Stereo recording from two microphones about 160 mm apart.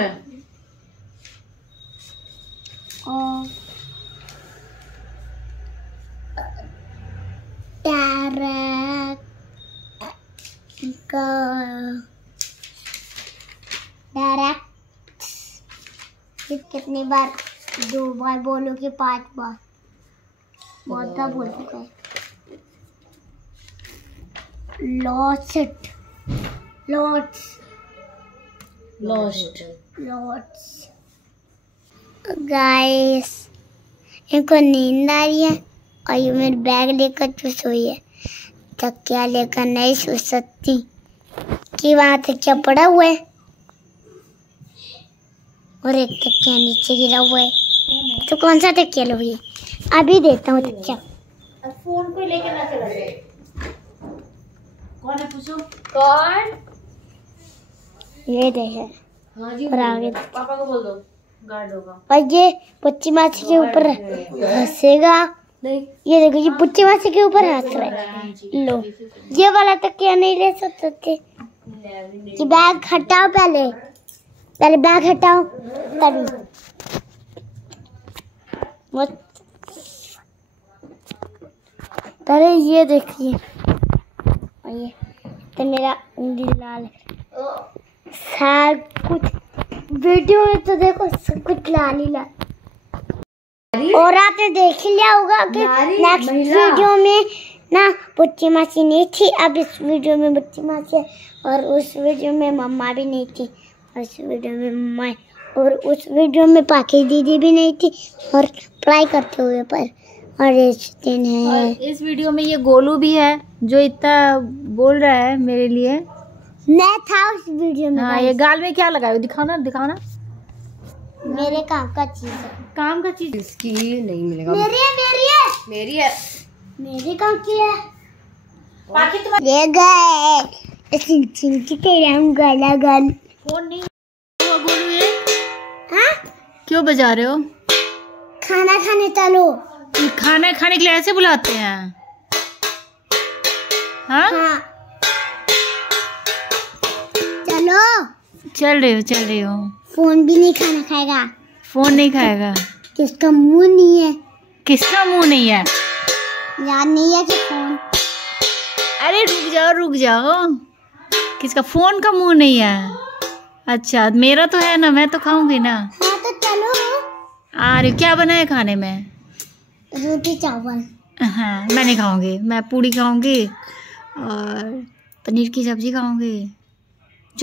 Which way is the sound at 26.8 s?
60° right (ahead or behind).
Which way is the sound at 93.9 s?
5° right (ahead or behind).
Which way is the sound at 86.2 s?
20° left (ahead or behind).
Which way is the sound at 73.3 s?
15° left (ahead or behind).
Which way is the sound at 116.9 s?
10° right (ahead or behind).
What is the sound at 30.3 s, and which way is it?
Speech, 55° right (ahead or behind).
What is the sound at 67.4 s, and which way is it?
A child's voice, 5° right (ahead or behind).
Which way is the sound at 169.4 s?
30° right (ahead or behind).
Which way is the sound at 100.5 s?
35° right (ahead or behind).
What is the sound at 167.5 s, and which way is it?
A woman's voice, centre (ahead or behind).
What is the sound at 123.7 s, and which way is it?
Speech, 70° right (ahead or behind).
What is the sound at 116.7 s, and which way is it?
A child's voice, 30° right (ahead or behind).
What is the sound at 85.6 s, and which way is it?
A child's voice, 10° right (ahead or behind).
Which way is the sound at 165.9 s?
15° right (ahead or behind).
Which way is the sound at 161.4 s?
5° left (ahead or behind).